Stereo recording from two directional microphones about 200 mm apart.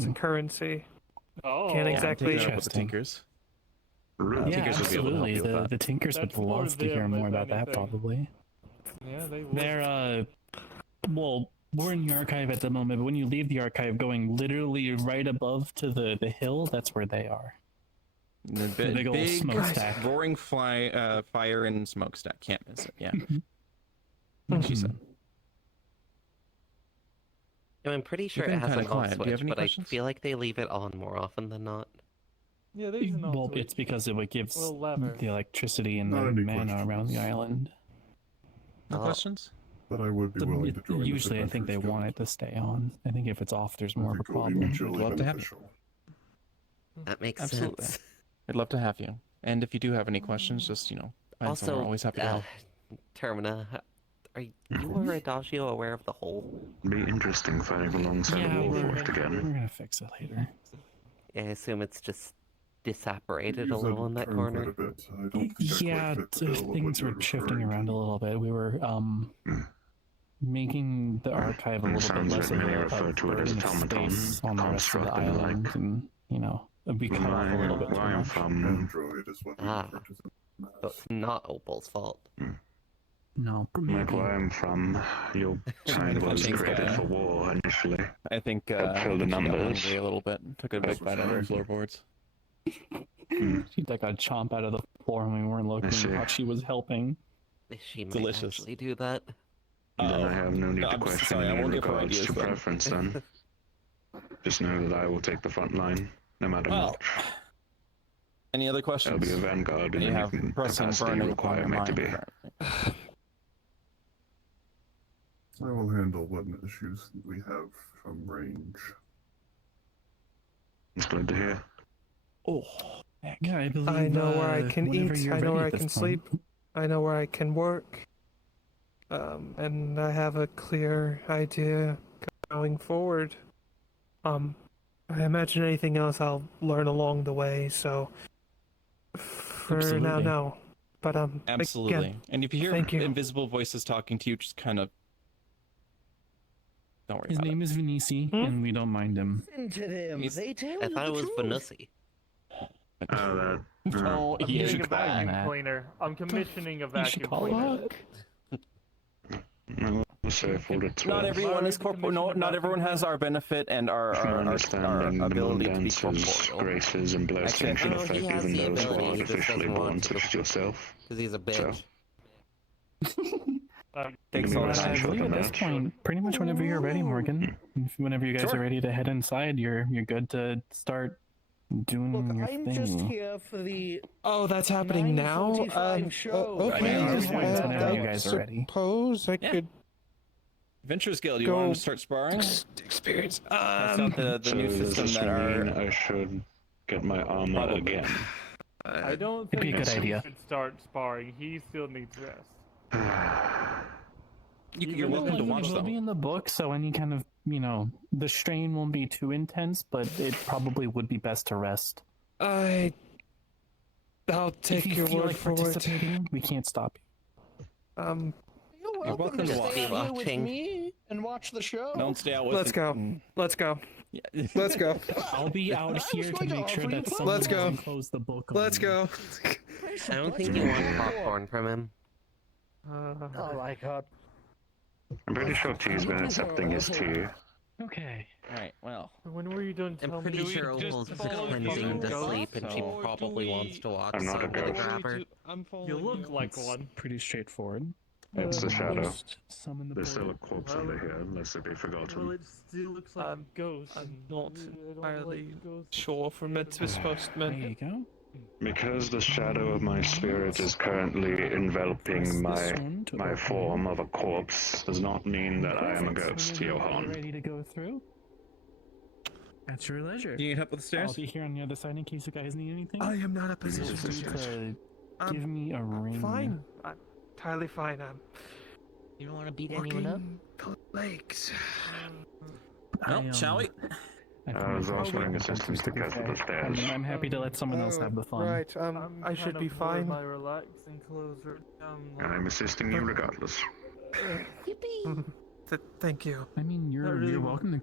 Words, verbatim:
and currency. Oh, can't exactly. Yeah, with the Tinkers. Uh, yeah, tinkers absolutely. The, the Tinkers That's would love to hear more about anything. that, probably. Yeah, they would. They're, uh, well, we're in the archive at the moment, but when you leave the archive, going literally right above to the, the hill, that's where they are. The big, the big old big smokestack. Roaring fly, uh, fire and smokestack. Can't miss it, yeah. Like she said. I'm pretty sure it hasn't all switched, but questions? I feel like they leave it on more often than not. Yeah, they use an Well, switch. It's because it gives the electricity and Not the mana questions. around the island. No oh. questions? But I would be the, willing to join. Usually, I think they want it to stay on. I think if it's off, there's more of a problem. I'd love to have it. That makes Absolutely. sense. I'd love to have you. And if you do have any questions, just, you know, also, I'm always happy to help. Uh, Termina, are you or Adagio aware of the hole? It'd be interesting fighting alongside yeah, the Warforged again. We're gonna fix it later. Yeah, I assume it's just disapparated a little in that corner. Yeah, things were shifting around a little bit. We were um mm. making the archive a little bit less of a, a burden of space on the rest of the island, like, and you know, we cut off a little bit too much. Android is what ah, but not Opal's fault. Mm. No, like where I'm from, your side was created for war initially. I think uh, I the numbers a little bit. Took a big bite out of the floorboards. Mm. She got a chomp out of the floor when we weren't looking. Thought she was helping. She might Delicious. actually do that. Uh, no, I have no need no, to question sorry, in regards to then. preference then. Just know that I will take the front line, no matter well, what. Any other questions? I'll be a vanguard in any capacity you require me to be. I will handle weapon issues that we have from range. It's good to hear. Oh, yeah, I believe I know uh, where I can eat, I know where I can point. sleep, I know where I can work, um, and I have a clear idea going forward. Um, I imagine anything else I'll learn along the way, so for Absolutely. now, no. But, um, Absolutely. Again, and if you hear you. invisible voices talking to you, just kind of don't worry His about name it. is Vinici, hmm? and we don't mind him. To them. They tell I thought it was Vanussi. Oh, that. Uh, oh, I'm getting a vacuum that. cleaner. I'm commissioning a vacuum cleaner. No, not everyone is corporeal. No, not everyone has our benefit and our our, our, our ability to be corporeal. Graces and blessings should affect even those who are artificially born, such as yourself. Because he's a bitch. So. um, Thanks so much. I believe at this point, pretty much whenever you're ready, Morgan. Whenever you guys sure. are ready to head inside, you're you're good to start. Doing Look, your I'm thing. just here for the. Oh, that's happening now. Um, show. Uh, okay, I, uh, you guys are ready. Suppose I yeah. could. Adventures Guild, you go... want to start sparring? Experience. Um, that's not the, the so new system that are. I should get my armor Probably. again. I don't think It'd be a good idea. should start sparring. He still needs rest. You, you're welcome to watch them. It'll be in the book, so any kind of, you know, the strain won't be too intense, but it probably would be best to rest. I... I'll take you your word like for it. We can't stop you. Um, you're welcome, you're welcome to stay out here with me and watch the show. Don't stay out with Let's go. Mm. Let's go. Yeah. Let's go. I'll be out here to make sure that someone Let's go. close the book. Let's go. I don't think you want popcorn from him. Uh, oh my god. I'm pretty sure T's been accepting his tea. Okay. Alright, well. When were you done I'm pretty sure Opal's cleansing to sleep and so she probably we... wants to watch I'm not a ghost. Grabber. You look like it's one. Pretty straightforward. It's the shadow. The There's still a corpse over here, unless it be forgotten. Well, it still looks like um, ghost. I'm not entirely sure from it to supposed meant. There you go. Because the shadow of my spirit is currently enveloping my my form of a corpse, does not mean that I am a ghost, Johan. Ready to go through? At your leisure. Do you need help with the stairs? I'll be here on the other side in case you guys need anything. I am not a position to um, give me a ring. I'm fine. I'm entirely fine. I'm. You don't want to beat anyone up? Legs. Well, um, shall we? I was offering assistance to get to the stairs. I'm, I'm happy to let someone else have the fun. Right, um, I'm I should be fine. My relaxing clothes are down and I'm assisting you regardless. Yippee! Th thank you. I mean, you're really you're welcome to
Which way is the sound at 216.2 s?
20° right (ahead or behind).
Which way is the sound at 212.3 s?
35° left (ahead or behind).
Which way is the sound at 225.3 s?
40° right (ahead or behind).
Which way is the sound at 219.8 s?
Centre (ahead or behind).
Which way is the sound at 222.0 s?
40° right (ahead or behind).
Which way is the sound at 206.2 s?
15° right (ahead or behind).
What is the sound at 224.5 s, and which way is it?
Speech, 15° left (ahead or behind).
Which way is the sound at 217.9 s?
15° left (ahead or behind).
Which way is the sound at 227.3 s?
20° left (ahead or behind).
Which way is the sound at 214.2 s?
30° left (ahead or behind).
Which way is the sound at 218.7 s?
Centre (ahead or behind).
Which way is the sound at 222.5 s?
15° left (ahead or behind).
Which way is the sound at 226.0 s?
5° right (ahead or behind).